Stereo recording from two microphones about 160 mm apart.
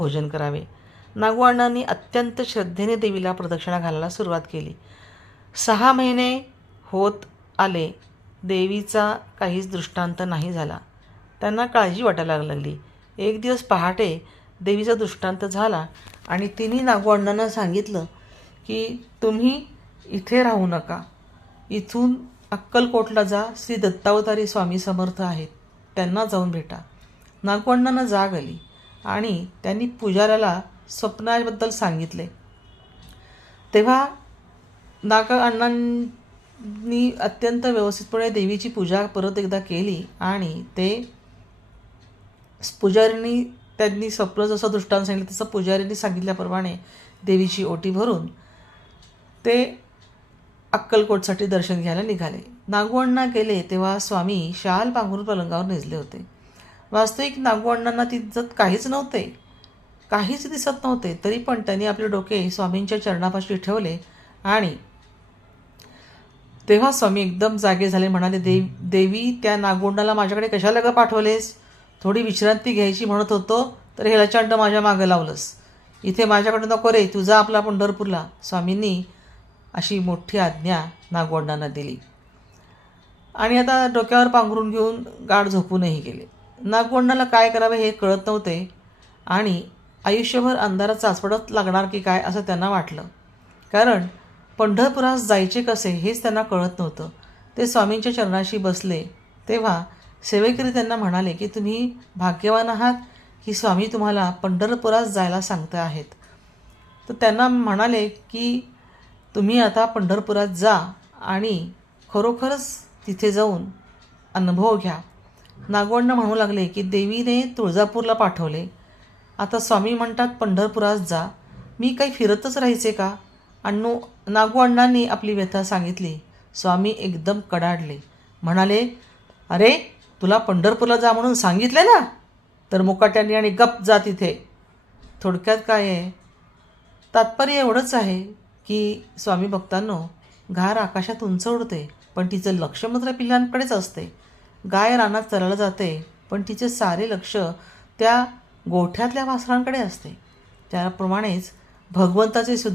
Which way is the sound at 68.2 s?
10° right (ahead or behind).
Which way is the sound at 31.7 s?
5° left (ahead or behind).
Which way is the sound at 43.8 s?
Centre (ahead or behind).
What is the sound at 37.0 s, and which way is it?
Speech, centre (ahead or behind).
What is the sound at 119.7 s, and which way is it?
A woman's voice, centre (ahead or behind).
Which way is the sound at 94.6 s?
Centre (ahead or behind).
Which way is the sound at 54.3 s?
15° right (ahead or behind).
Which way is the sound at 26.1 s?
5° left (ahead or behind).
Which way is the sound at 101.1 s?
15° right (ahead or behind).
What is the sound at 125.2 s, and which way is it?
Speech, 15° right (ahead or behind).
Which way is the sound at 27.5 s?
5° left (ahead or behind).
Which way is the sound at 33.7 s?
5° left (ahead or behind).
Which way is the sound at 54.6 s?
5° left (ahead or behind).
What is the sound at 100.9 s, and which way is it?
A woman's voice, centre (ahead or behind).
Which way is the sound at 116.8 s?
15° right (ahead or behind).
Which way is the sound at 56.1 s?
10° right (ahead or behind).